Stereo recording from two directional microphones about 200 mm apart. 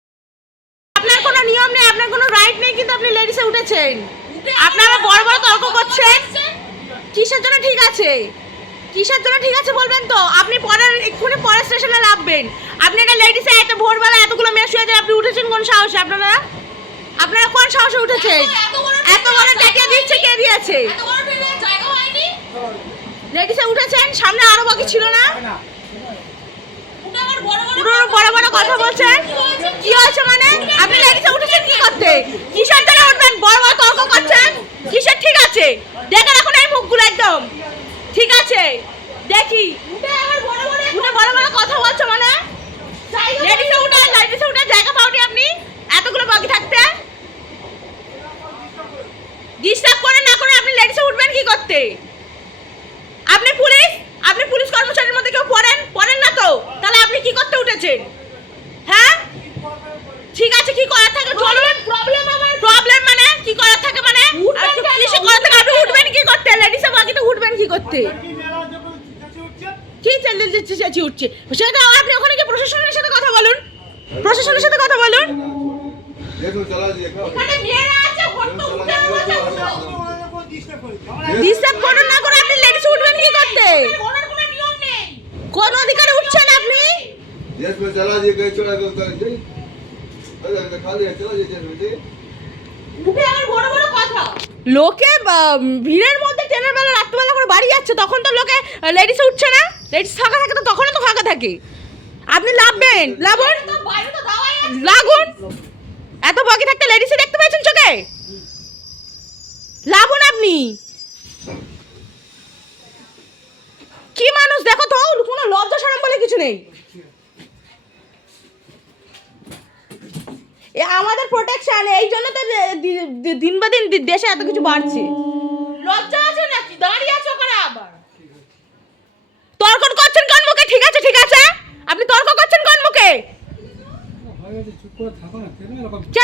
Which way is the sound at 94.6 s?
5° right (ahead or behind).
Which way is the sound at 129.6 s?
5° right (ahead or behind).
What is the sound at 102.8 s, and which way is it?
Speech, 5° right (ahead or behind).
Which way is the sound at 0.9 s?
15° right (ahead or behind).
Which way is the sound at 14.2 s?
5° right (ahead or behind).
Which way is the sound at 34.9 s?
5° right (ahead or behind).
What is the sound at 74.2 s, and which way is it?
Speech, 20° right (ahead or behind).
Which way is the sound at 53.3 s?
5° left (ahead or behind).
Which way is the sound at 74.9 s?
5° right (ahead or behind).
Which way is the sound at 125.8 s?
30° left (ahead or behind).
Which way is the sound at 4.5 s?
10° right (ahead or behind).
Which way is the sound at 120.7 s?
20° left (ahead or behind).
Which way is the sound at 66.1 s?
10° right (ahead or behind).